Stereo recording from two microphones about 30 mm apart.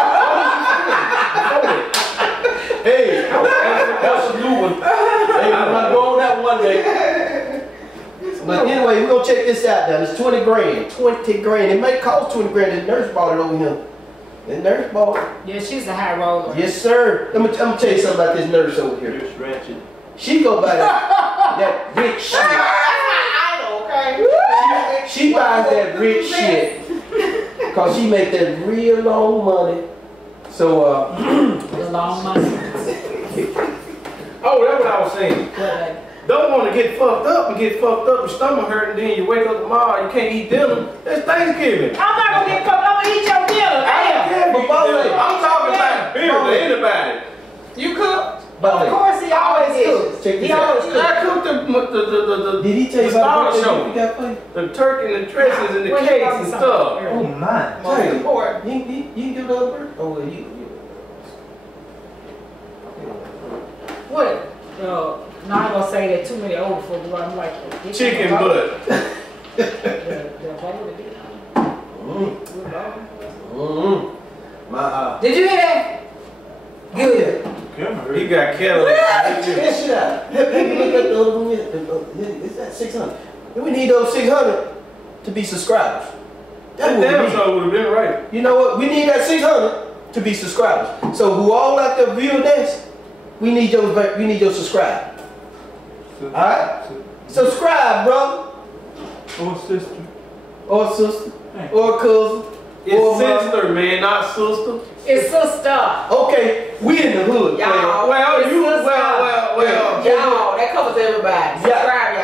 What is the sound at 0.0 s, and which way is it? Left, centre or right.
Chuckle, centre.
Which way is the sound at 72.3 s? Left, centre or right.
Centre.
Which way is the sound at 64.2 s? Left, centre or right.
Centre.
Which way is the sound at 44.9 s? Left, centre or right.
Centre.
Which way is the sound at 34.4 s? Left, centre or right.
Centre.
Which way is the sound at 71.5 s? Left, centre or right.
Centre.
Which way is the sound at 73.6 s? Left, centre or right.
Centre.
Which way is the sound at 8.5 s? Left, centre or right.
Centre.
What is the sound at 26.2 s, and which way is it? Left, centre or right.
A woman's voice, centre.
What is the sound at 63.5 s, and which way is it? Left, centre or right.
Drawer open or close, centre.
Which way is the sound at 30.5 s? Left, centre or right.
Centre.